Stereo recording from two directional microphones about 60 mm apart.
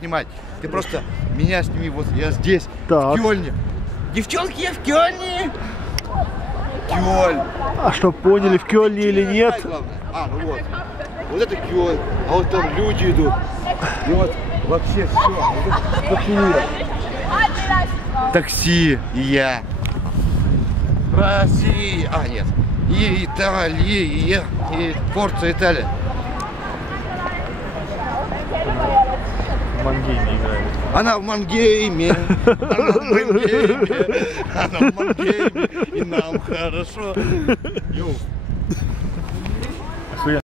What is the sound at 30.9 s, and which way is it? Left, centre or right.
A man's voice, left.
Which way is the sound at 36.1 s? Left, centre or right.
Centre.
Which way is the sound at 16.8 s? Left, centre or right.
Centre.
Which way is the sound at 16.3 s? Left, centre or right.
Centre.